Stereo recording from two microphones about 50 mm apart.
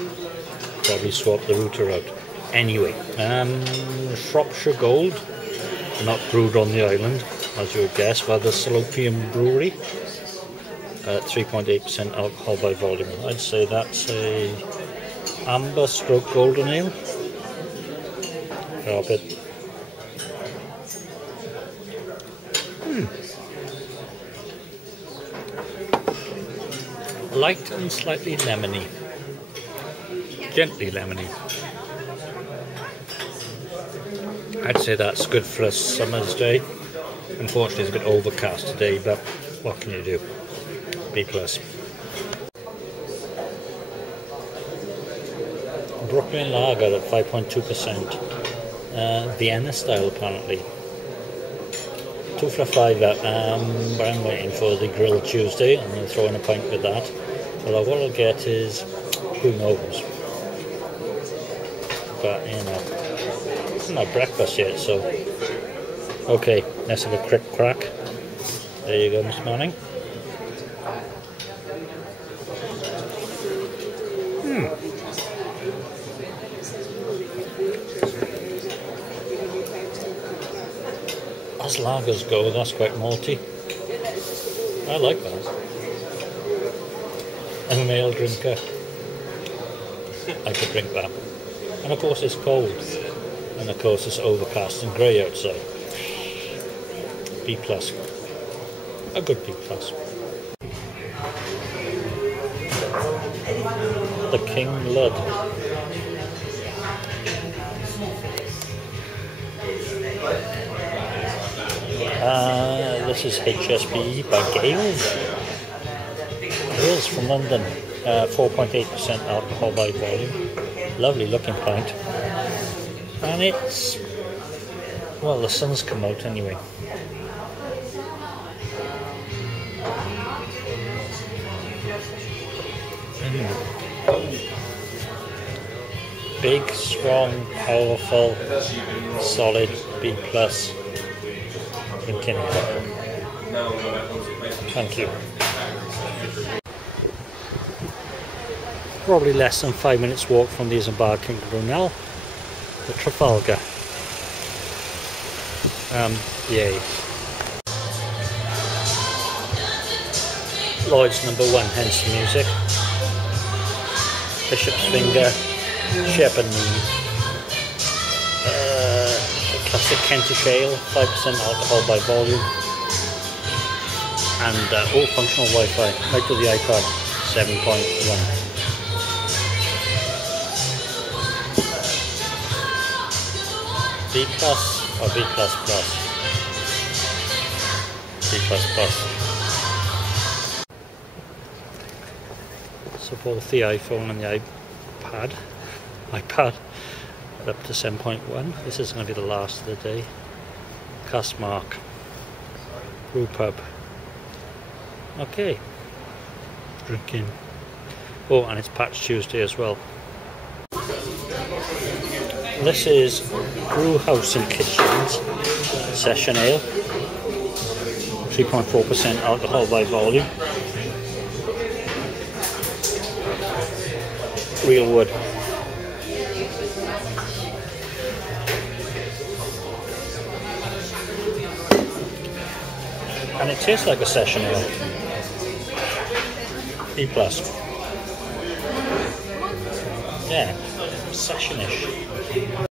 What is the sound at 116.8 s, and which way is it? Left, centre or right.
A man's voice, centre.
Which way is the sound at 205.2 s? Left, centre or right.
Centre.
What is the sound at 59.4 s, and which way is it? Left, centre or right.
Speech, centre.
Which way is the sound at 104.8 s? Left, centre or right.
Centre.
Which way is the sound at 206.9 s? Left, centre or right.
Centre.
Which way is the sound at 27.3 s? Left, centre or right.
Centre.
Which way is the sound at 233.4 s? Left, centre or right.
Centre.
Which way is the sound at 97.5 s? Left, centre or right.
Centre.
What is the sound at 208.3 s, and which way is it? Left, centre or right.
Speech, centre.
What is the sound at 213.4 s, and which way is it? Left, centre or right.
Speech, centre.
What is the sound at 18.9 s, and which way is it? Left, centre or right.
Speech, left.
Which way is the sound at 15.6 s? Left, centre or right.
Centre.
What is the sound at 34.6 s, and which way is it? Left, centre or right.
Speech, centre.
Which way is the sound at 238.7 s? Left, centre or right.
Centre.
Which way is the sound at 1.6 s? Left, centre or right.
Centre.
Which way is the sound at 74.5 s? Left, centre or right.
Centre.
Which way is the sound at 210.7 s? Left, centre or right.
Centre.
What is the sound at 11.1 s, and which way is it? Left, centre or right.
Speech, centre.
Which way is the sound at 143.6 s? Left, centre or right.
Centre.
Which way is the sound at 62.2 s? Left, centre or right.
Centre.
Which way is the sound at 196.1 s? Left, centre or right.
Centre.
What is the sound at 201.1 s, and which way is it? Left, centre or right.
Speech, centre.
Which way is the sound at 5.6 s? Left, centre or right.
Centre.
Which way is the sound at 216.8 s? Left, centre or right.
Centre.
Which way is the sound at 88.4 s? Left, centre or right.
Centre.